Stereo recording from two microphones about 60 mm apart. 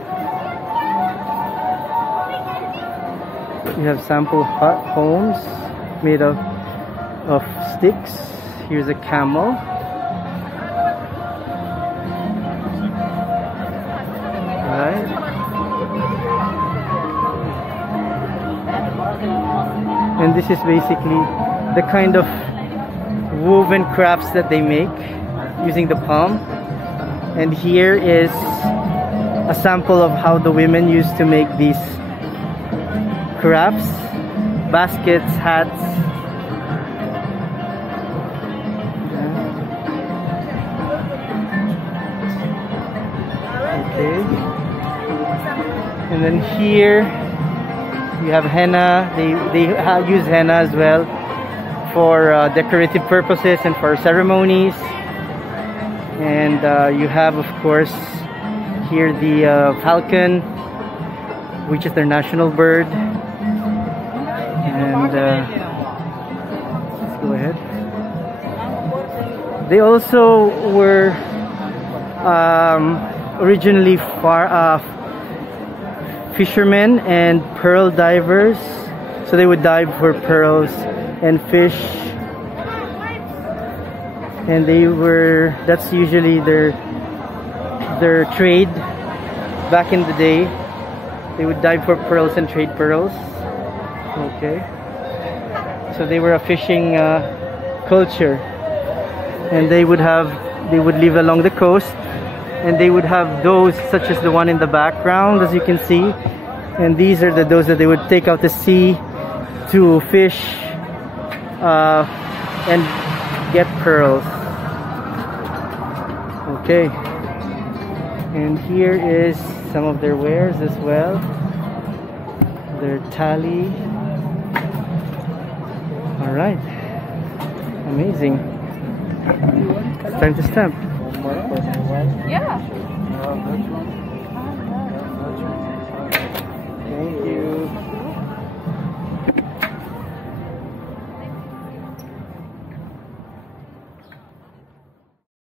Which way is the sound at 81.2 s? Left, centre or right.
Left.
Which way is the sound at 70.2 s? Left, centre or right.
Left.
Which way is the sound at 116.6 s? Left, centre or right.
Centre.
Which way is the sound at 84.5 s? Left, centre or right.
Left.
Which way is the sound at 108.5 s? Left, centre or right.
Left.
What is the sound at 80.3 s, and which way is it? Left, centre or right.
Speech, left.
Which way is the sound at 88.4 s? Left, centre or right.
Left.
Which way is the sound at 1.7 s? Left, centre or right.
Centre.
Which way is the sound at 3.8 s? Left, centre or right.
Left.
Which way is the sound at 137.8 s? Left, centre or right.
Right.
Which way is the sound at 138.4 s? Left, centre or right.
Centre.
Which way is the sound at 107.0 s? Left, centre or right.
Left.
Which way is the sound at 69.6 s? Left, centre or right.
Left.